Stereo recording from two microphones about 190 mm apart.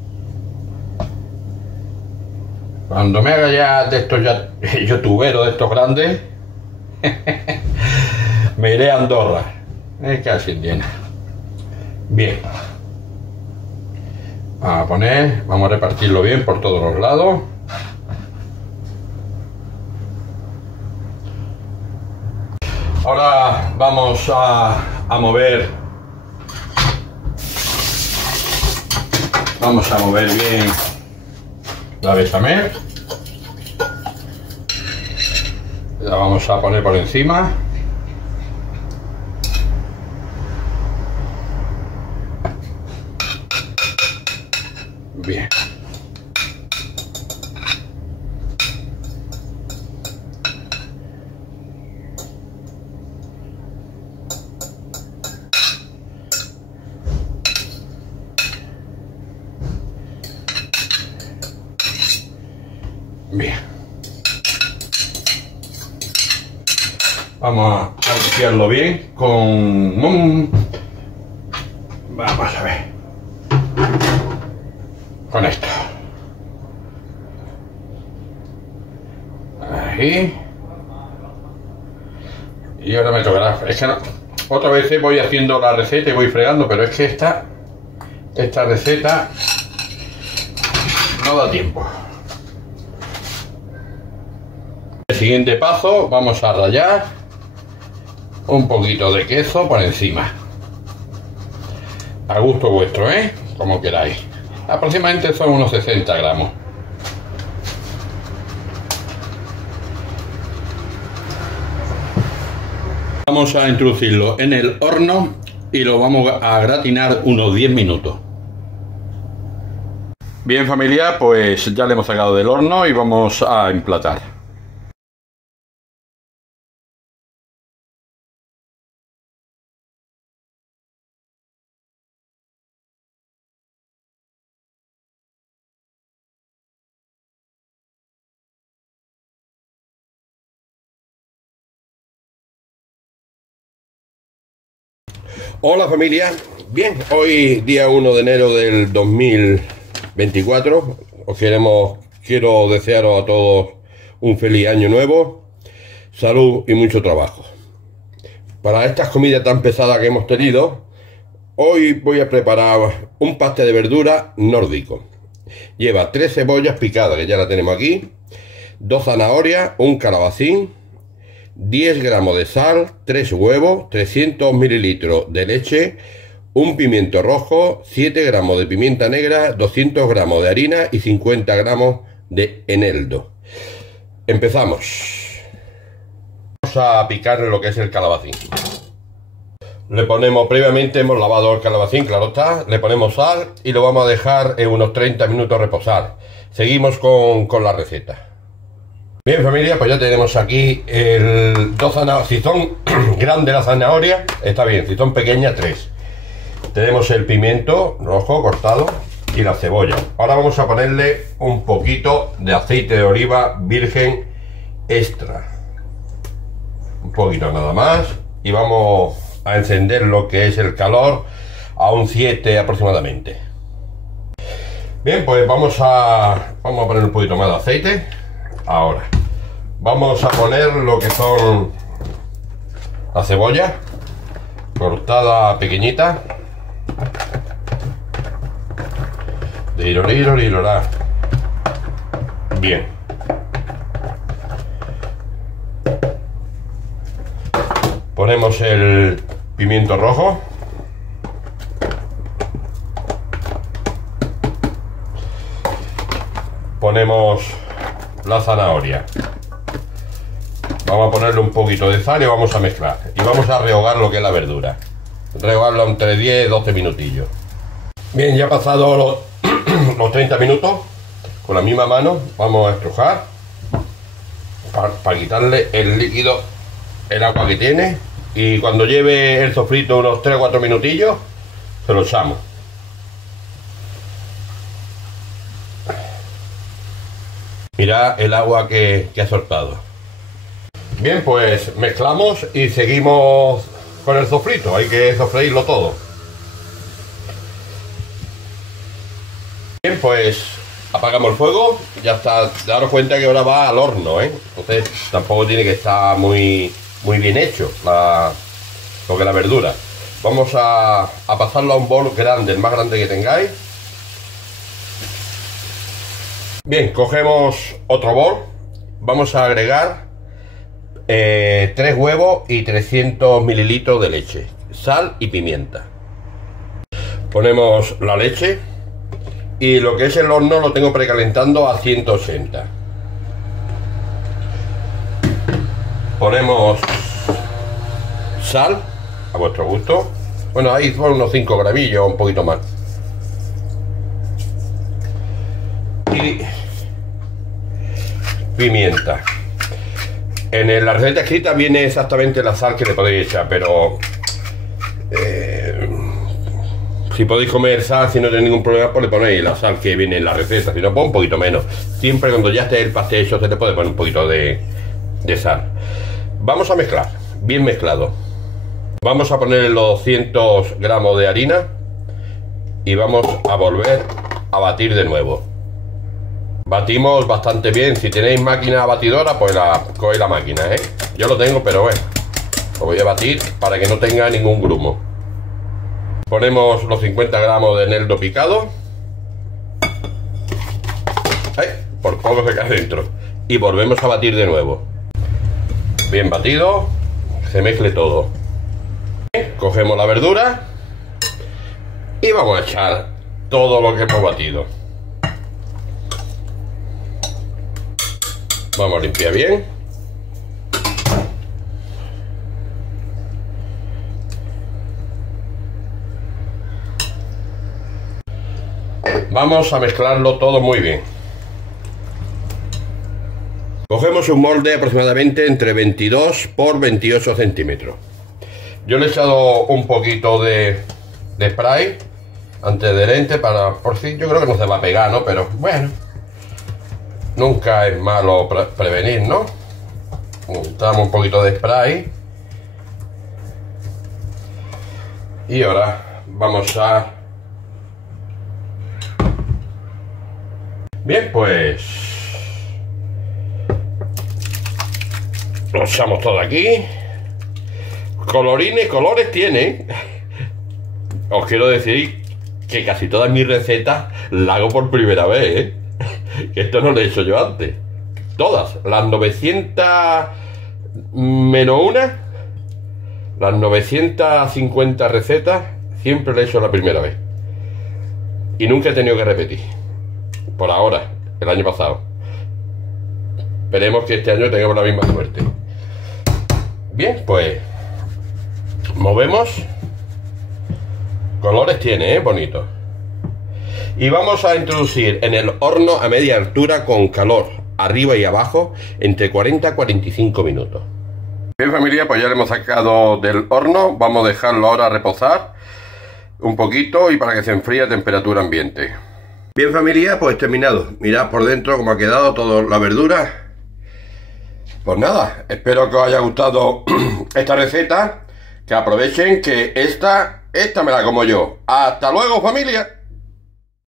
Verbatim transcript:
Cuando me haga ya de estos ya youtuberos de estos grandes, me iré a Andorra. Es casi Indiana. Bien. Vamos a poner, vamos a repartirlo bien por todos los lados. Ahora vamos a, a mover, vamos a mover bien la bechamel. La vamos a poner por encima. Bien. Bien. Vamos a limpiarlo bien con un... Vamos a ver. Con esto. Ahí. Y ahora me tocará... Es que no... Otra vez voy haciendo la receta y voy fregando, pero es que esta... Esta receta... No da tiempo. El siguiente paso, vamos a rallar un poquito de queso por encima. A gusto vuestro, ¿eh? Como queráis. Aproximadamente son unos sesenta gramos. Vamos a introducirlo en el horno y lo vamos a gratinar unos diez minutos. Bien, familia, pues ya le hemos sacado del horno y vamos a emplatar. Hola familia, bien, hoy día uno de enero del dos mil veinticuatro, os queremos, quiero desearos a todos un feliz año nuevo, salud y mucho trabajo. Para estas comidas tan pesadas que hemos tenido, hoy voy a preparar un pastel de verdura nórdico. Lleva tres cebollas picadas, que ya la tenemos aquí, dos zanahorias, un calabacín, diez gramos de sal, tres huevos, trescientos mililitros de leche, un pimiento rojo, siete gramos de pimienta negra, doscientos gramos de harina y cincuenta gramos de eneldo. Empezamos. Vamos a picar lo que es el calabacín. Le ponemos, previamente hemos lavado el calabacín, claro está, le ponemos sal y lo vamos a dejar en unos treinta minutos reposar. Seguimos con, con la receta. Bien familia, pues ya tenemos aquí el dos zanahorias. Si son grandes las zanahorias, está bien, si son pequeñas, tres. Tenemos el pimiento rojo cortado y la cebolla. Ahora vamos a ponerle un poquito de aceite de oliva virgen extra. Un poquito nada más. Y vamos a encender lo que es el calor a un siete aproximadamente. Bien, pues vamos a, vamos a poner un poquito más de aceite. Ahora vamos a poner lo que son la cebolla cortada pequeñita. De iroliro, irolá. Bien. Ponemos el pimiento rojo. Ponemos la zanahoria. Vamos a ponerle un poquito de sal y vamos a mezclar. Y vamos a rehogar lo que es la verdura. Rehogarlo entre diez y doce minutillos. Bien, ya ha pasado los, los treinta minutos. Con la misma mano vamos a estrujar. para, para quitarle el líquido, el agua que tiene. Y cuando lleve el sofrito unos tres o cuatro minutillos, se lo echamos. Mirad el agua que, que ha soltado. Bien, pues mezclamos y seguimos con el sofrito. Hay que sofreírlo todo. Bien, pues apagamos el fuego. Ya está, daros cuenta que ahora va al horno, ¿eh? Entonces tampoco tiene que estar muy, muy bien hecho la, lo que es la verdura. Vamos a, a pasarlo a un bol grande, el más grande que tengáis. Bien, cogemos otro bol. Vamos a agregar eh, tres huevos y trescientos mililitros de leche, sal y pimienta. Ponemos la leche. Y lo que es el horno lo tengo precalentando a ciento ochenta. Ponemos sal a vuestro gusto. Bueno, ahí son unos cinco gramillos, un poquito más. Y pimienta. En la receta escrita viene exactamente la sal que le podéis echar, pero eh, si podéis comer sal, si no tenéis ningún problema, pues le ponéis la sal que viene en la receta. Si no, pues un poquito menos. Siempre cuando ya esté el pastel hecho, se le puede poner un poquito de, de sal. Vamos a mezclar, bien mezclado. Vamos a poner los doscientos gramos de harina y vamos a volver a batir de nuevo. Batimos bastante bien. Si tenéis máquina batidora, pues la cogéis la máquina, ¿eh? Yo lo tengo, pero bueno, lo voy a batir para que no tenga ningún grumo. Ponemos los cincuenta gramos de eneldo picado. ¡Ay! Por poco se cae dentro. Y volvemos a batir de nuevo. Bien batido. Se mezcle todo. Cogemos la verdura y vamos a echar todo lo que hemos batido. Vamos a limpiar bien. Vamos a mezclarlo todo muy bien. Cogemos un molde aproximadamente entre veintidós por veintiocho centímetros. Yo le he echado un poquito de, de spray antiadherente para, por fin, yo creo que no se va a pegar, ¿no? Pero bueno, nunca es malo pre prevenir, ¿no? Untamos un poquito de spray. Y ahora vamos a... Bien, pues lo echamos todo aquí. Colorines, colores tiene. Os quiero decir que casi todas mis recetas las hago por primera vez, ¿eh? Que esto no lo he hecho yo antes. Todas, las novecientas menos una, las novecientas cincuenta recetas, siempre las he hecho la primera vez. Y nunca he tenido que repetir. Por ahora, el año pasado. Esperemos que este año tengamos la misma suerte. Bien, pues movemos. Colores tiene, ¿eh? Bonito. Y vamos a introducir en el horno a media altura con calor arriba y abajo entre cuarenta a cuarenta y cinco minutos. Bien, familia, pues ya lo hemos sacado del horno. Vamos a dejarlo ahora reposar un poquito y para que se enfríe a temperatura ambiente. Bien, familia, pues terminado. Mirad por dentro cómo ha quedado toda la verdura. Pues nada, espero que os haya gustado esta receta. Que aprovechen que esta, esta me la como yo. ¡Hasta luego, familia!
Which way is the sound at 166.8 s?
35° right (ahead or behind).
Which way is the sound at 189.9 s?
30° right (ahead or behind).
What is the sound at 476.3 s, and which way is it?
Speech, 40° right (ahead or behind).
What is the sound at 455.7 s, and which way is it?
Speech, 40° right (ahead or behind).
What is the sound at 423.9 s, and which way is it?
A man's voice, 40° right (ahead or behind).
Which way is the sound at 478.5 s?
40° right (ahead or behind).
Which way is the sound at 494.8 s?
25° right (ahead or behind).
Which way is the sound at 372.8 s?
25° right (ahead or behind).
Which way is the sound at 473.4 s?
40° right (ahead or behind).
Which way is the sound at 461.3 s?
40° right (ahead or behind).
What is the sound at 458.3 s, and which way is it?
Speech, 40° right (ahead or behind).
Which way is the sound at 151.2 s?
35° right (ahead or behind).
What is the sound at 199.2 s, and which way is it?
Speech, 25° right (ahead or behind).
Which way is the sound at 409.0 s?
35° right (ahead or behind).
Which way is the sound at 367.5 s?
30° right (ahead or behind).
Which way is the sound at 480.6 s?
40° right (ahead or behind).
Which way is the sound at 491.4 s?
25° right (ahead or behind).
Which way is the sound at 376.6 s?
25° right (ahead or behind).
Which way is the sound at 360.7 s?
25° right (ahead or behind).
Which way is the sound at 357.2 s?
30° right (ahead or behind).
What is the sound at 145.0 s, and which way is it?
Speech, 40° right (ahead or behind).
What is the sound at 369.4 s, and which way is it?
Speech, 25° right (ahead or behind).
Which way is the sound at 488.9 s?
25° right (ahead or behind).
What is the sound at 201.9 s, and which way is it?
Speech, 25° right (ahead or behind).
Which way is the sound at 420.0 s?
25° right (ahead or behind).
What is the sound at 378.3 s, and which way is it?
Speech, 25° right (ahead or behind).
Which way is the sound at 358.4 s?
40° right (ahead or behind).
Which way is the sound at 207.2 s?
25° right (ahead or behind).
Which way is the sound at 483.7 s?
45° right (ahead or behind).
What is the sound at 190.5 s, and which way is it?
Speech, 35° right (ahead or behind).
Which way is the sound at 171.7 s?
40° right (ahead or behind).